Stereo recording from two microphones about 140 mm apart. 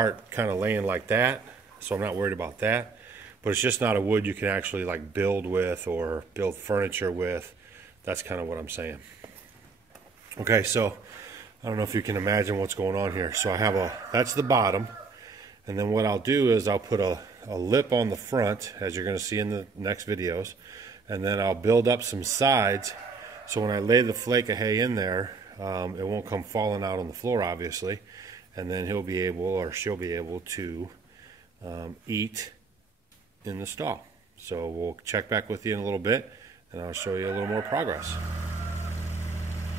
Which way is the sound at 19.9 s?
25° right (ahead or behind).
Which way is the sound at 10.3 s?
20° right (ahead or behind).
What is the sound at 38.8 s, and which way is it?
Vehicle, 20° left (ahead or behind).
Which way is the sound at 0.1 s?
15° right (ahead or behind).